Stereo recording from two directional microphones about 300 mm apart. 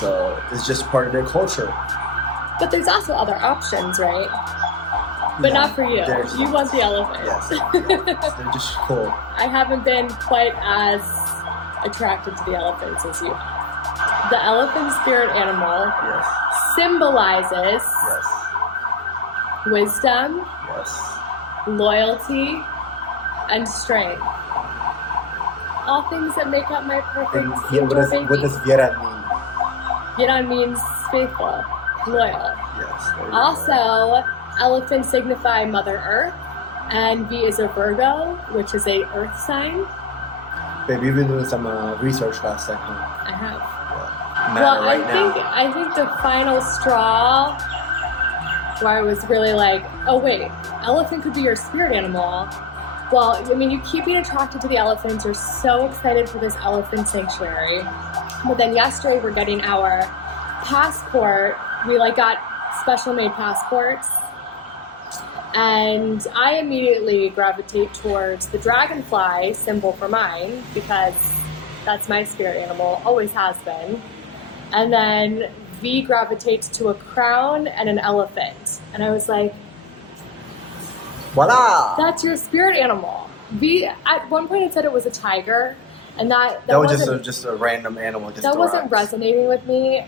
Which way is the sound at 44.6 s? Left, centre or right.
Centre.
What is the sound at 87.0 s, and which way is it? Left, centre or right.
A man's voice, centre.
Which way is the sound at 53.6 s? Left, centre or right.
Centre.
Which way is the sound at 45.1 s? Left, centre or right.
Centre.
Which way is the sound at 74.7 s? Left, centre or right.
Centre.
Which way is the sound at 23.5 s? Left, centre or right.
Centre.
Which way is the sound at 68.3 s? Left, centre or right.
Centre.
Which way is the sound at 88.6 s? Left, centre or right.
Centre.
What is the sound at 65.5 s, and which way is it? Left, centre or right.
A woman's voice, centre.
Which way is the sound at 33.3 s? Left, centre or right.
Centre.